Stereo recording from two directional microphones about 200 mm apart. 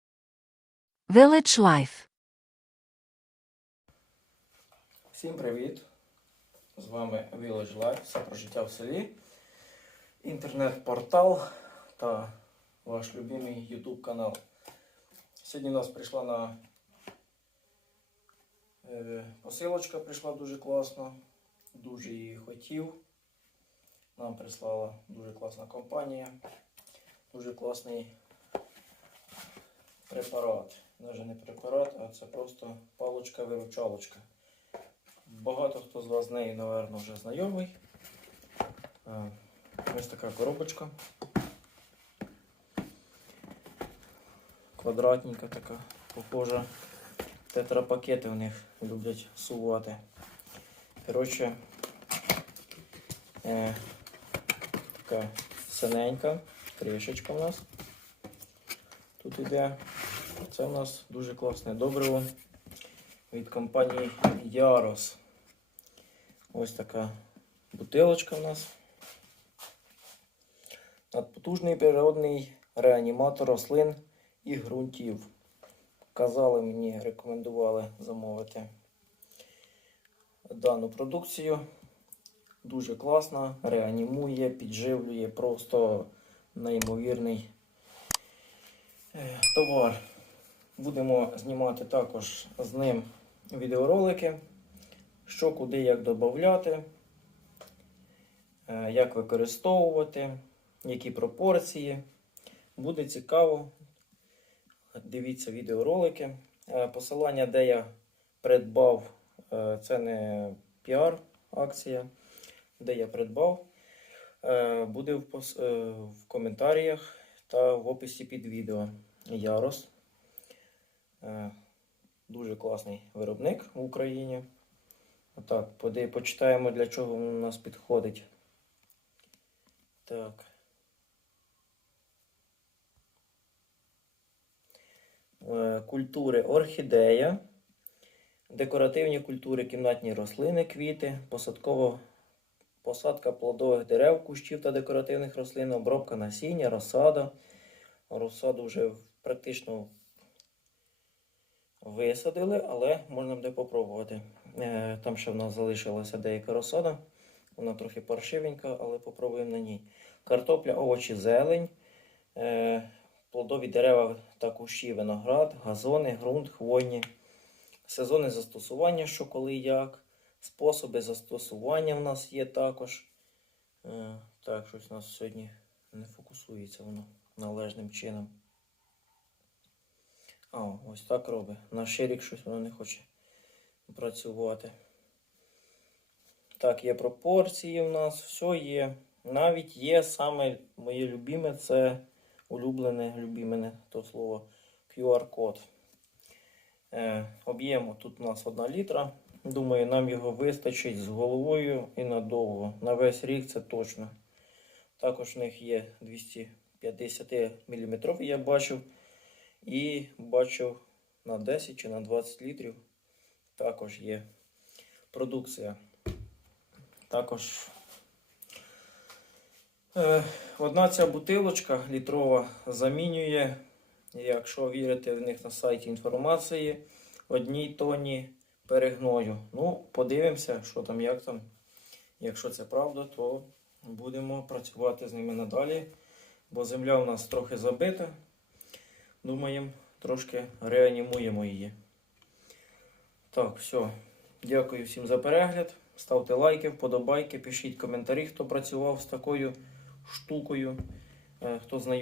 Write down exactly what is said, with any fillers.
Village life. Всім привіт! З вами Village Life, все про життя в селі, інтернет-портал та ваш любимий YouTube канал. Сьогодні у нас прийшла на е, посилочка, прийшла дуже класно, дуже її хотів. Нам прислала дуже класна компанія, дуже класний препарат. Навіть не препарат, а це просто палочка-виручалочка. Багато хто з вас з нею, напевно, вже знайомий. Ось така коробочка. Квадратненька така, похожа. Тетрапакети в них люблять сувати. Коротше, е, така синенька кришечка у нас. Тут іде. Це у нас дуже класне добриво від компанії Ярос. Ось така бутилочка у нас. Надпотужний природний реаніматор рослин і ґрунтів. Казали мені, рекомендували замовити дану продукцію. Дуже класна, реанімує, підживлює, просто неймовірний товар. Будемо знімати також з ним відеоролики, що, куди, як додати, як використовувати, які пропорції. Буде цікаво. Дивіться відеоролики. Посилання, де я придбав, це не піар-акція, де я придбав, буде в коментарях та в описі під відео. Ярос. Дуже класний виробник в Україні. Отак, почитаємо, для чого він у нас підходить. Так. Культури орхідея, декоративні культури, кімнатні рослини, квіти, посадково, посадка плодових дерев, кущів та декоративних рослин, обробка насіння, розсада. Розсаду вже практично висадили, але можна буде попробувати. Там ще в нас залишилася деяка розсада. Вона трохи паршивенька, але попробуємо на ній. Картопля, овочі, зелень, плодові дерева та кущі, виноград, газони, ґрунт, хвойні. Сезони застосування, що коли як. Способи застосування в нас є також. Так, щось у нас сьогодні не фокусується воно належним чином. А, ось так робить. На ширік щось воно не хоче працювати. Так, є пропорції в нас, все є. Навіть є саме моє любиме, це улюблене, любиме, то слово, ку ар-код. Е, об'єму тут у нас одна літра. Думаю, нам його вистачить з головою і надовго. На весь рік це точно. Також в них є двісті п'ятдесят міліметровий, я бачив. І бачив на десять чи на двадцять літрів також є продукція. Також е, одна ця бутилочка літрова замінює, якщо вірити в них на сайті інформації, одній тонні перегною. Ну, подивимося, що там, як там. Якщо це правда, то будемо працювати з ними надалі, бо земля у нас трохи забита. Думаємо, трошки реанімуємо її. Так, все. Дякую всім за перегляд. Ставте лайки, вподобайки, пишіть коментарі, хто працював з такою штукою, хто знайомий.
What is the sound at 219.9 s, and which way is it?
Speech, 35° left (ahead or behind).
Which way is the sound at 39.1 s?
35° left (ahead or behind).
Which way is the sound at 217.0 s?
25° left (ahead or behind).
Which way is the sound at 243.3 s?
45° left (ahead or behind).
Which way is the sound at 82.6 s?
30° left (ahead or behind).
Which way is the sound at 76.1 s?
30° left (ahead or behind).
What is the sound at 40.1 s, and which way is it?
Speech, 35° left (ahead or behind).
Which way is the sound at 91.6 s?
35° left (ahead or behind).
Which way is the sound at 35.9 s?
25° left (ahead or behind).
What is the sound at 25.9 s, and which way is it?
Speech, 25° left (ahead or behind).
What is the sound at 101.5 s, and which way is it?
Speech, 35° left (ahead or behind).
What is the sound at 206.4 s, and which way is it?
Speech, 35° left (ahead or behind).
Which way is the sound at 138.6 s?
35° left (ahead or behind).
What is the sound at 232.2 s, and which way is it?
Speech, 35° left (ahead or behind).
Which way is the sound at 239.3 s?
40° left (ahead or behind).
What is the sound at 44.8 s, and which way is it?
Speech, 30° left (ahead or behind).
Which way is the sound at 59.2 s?
40° left (ahead or behind).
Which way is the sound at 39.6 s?
45° left (ahead or behind).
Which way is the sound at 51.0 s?
40° left (ahead or behind).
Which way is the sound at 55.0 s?
35° left (ahead or behind).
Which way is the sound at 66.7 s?
30° left (ahead or behind).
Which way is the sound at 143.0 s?
30° left (ahead or behind).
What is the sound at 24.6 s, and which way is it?
Speech, 20° left (ahead or behind).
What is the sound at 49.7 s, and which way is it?
Speech, 30° left (ahead or behind).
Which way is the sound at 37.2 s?
25° left (ahead or behind).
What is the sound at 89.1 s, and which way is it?
Speech, 40° left (ahead or behind).